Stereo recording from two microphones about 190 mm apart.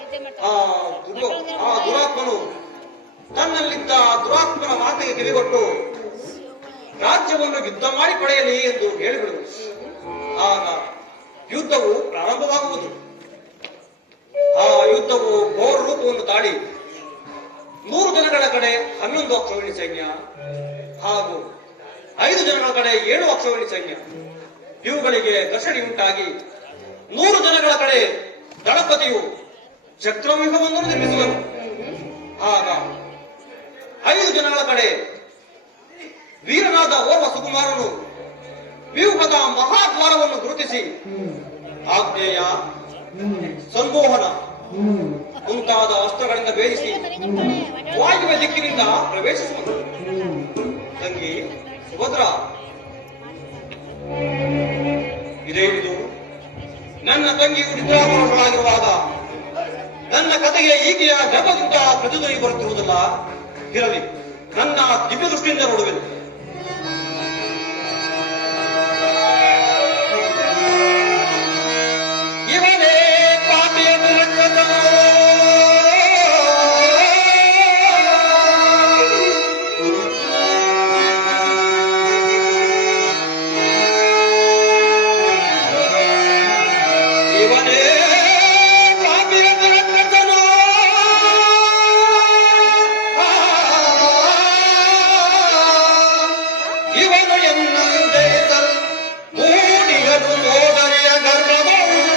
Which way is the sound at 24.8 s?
60° left (ahead or behind).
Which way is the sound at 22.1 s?
60° left (ahead or behind).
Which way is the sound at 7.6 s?
60° left (ahead or behind).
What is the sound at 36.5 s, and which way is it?
A man's voice, 60° left (ahead or behind).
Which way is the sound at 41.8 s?
60° left (ahead or behind).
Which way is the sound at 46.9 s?
45° left (ahead or behind).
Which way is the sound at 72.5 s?
60° left (ahead or behind).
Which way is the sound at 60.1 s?
60° left (ahead or behind).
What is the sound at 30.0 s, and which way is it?
A man's voice, 60° left (ahead or behind).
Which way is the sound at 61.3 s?
60° left (ahead or behind).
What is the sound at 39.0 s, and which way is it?
A man's voice, 60° left (ahead or behind).